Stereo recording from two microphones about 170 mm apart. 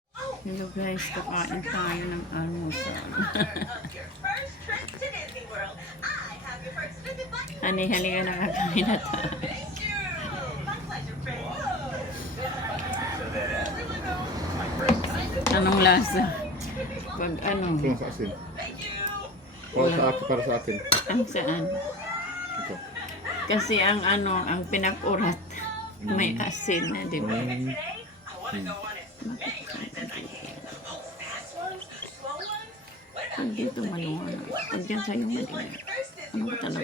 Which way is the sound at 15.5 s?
70° left (ahead or behind).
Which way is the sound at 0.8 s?
50° left (ahead or behind).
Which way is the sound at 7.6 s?
50° left (ahead or behind).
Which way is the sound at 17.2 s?
45° left (ahead or behind).